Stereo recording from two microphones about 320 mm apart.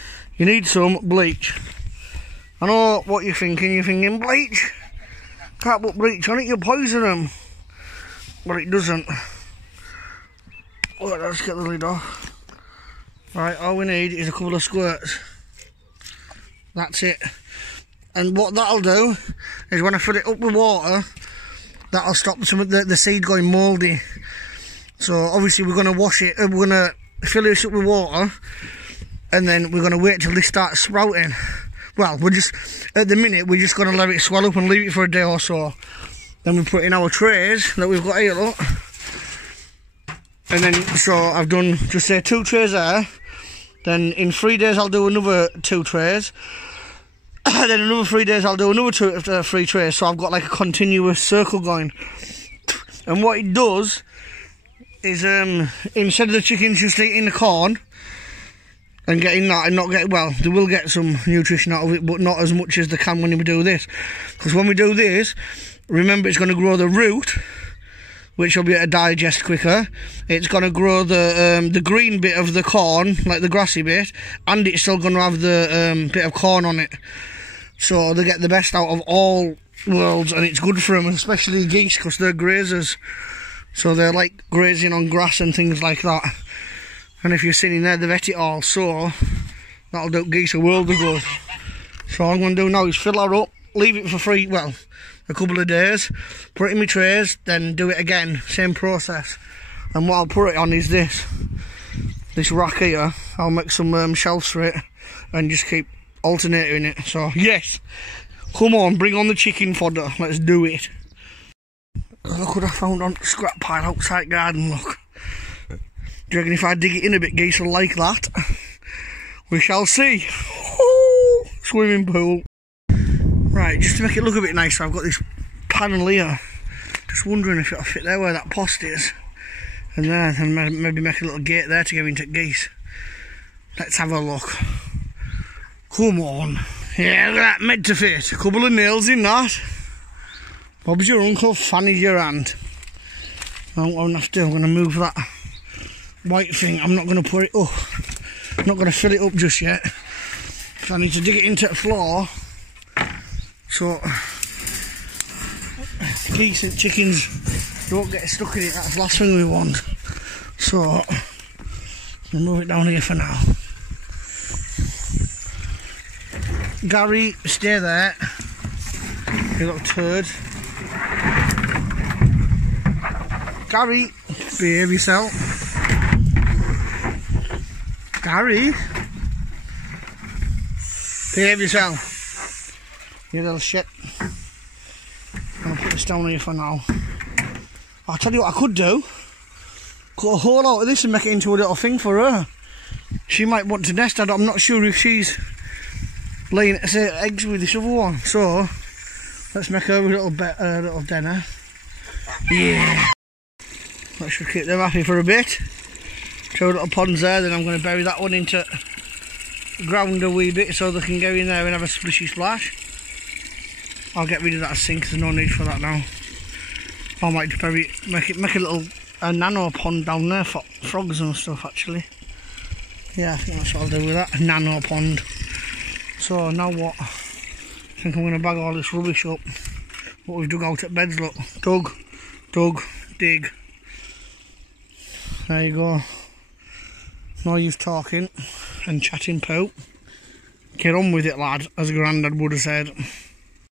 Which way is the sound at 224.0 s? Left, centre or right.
Centre.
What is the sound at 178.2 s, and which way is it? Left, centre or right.
Speech, centre.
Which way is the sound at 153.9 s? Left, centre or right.
Centre.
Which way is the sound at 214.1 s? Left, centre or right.
Centre.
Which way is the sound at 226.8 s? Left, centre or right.
Right.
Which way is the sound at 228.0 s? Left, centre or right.
Centre.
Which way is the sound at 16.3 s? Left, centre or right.
Centre.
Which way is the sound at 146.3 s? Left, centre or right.
Right.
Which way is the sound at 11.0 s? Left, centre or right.
Centre.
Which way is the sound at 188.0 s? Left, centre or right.
Centre.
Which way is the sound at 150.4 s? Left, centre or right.
Right.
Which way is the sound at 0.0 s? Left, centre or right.
Centre.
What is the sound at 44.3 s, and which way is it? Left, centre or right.
A man's voice, centre.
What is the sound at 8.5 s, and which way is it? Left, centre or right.
Speech, centre.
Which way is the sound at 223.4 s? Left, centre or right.
Right.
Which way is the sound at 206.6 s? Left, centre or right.
Centre.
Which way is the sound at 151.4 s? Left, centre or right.
Centre.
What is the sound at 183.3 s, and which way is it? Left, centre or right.
Speech, centre.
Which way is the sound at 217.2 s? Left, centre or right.
Centre.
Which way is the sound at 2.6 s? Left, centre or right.
Centre.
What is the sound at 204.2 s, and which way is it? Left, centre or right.
Speech, centre.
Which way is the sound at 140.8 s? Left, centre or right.
Centre.